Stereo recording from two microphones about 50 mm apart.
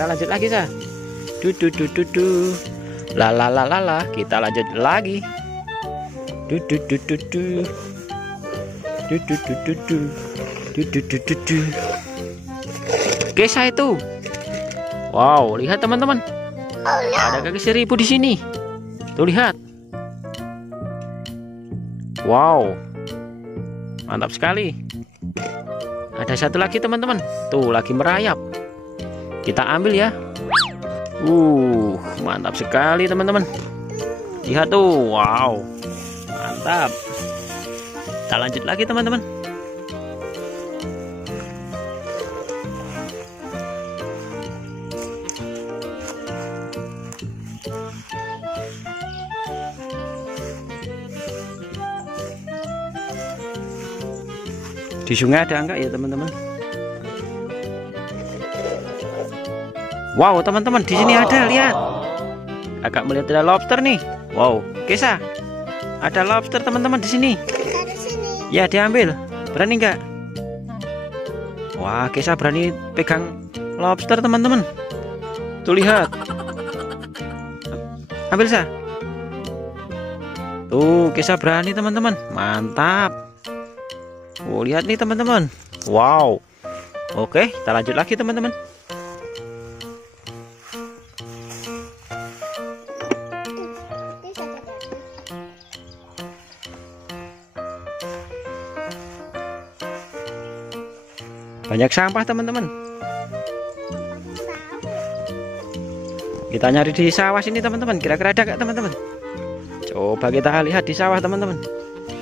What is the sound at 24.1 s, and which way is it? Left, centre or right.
Speech, centre.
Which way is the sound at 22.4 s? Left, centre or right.
Centre.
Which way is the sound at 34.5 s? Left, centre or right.
Right.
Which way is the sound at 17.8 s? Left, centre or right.
Centre.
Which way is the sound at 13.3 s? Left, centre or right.
Centre.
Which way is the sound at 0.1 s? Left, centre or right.
Right.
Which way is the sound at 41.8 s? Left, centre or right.
Centre.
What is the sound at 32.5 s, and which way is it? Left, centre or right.
Speech, centre.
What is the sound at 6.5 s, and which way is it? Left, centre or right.
Music, centre.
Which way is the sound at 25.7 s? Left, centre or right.
Centre.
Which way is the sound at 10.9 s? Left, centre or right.
Right.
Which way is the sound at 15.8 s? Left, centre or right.
Centre.